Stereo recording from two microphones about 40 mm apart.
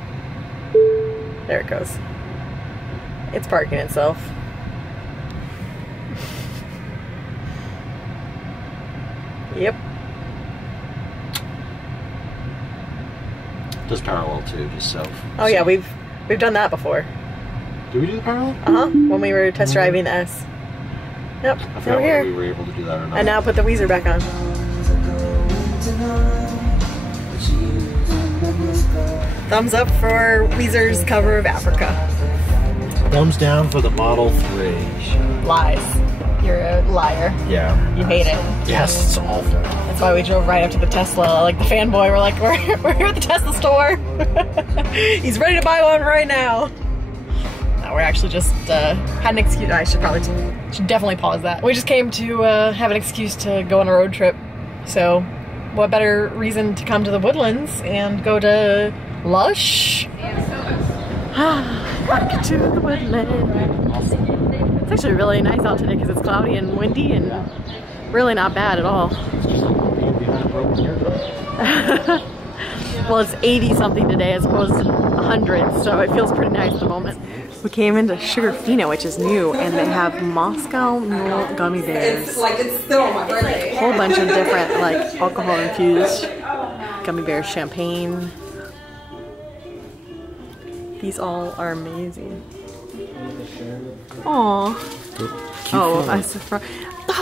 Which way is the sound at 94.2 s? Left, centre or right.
Centre.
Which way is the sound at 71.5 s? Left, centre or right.
Left.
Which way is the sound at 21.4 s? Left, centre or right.
Centre.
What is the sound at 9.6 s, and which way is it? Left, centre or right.
Speech, centre.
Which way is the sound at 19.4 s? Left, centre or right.
Centre.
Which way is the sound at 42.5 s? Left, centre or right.
Centre.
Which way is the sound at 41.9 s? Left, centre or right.
Centre.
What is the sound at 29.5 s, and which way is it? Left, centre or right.
Speech, centre.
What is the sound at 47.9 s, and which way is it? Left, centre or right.
Speech, centre.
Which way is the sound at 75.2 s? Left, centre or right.
Centre.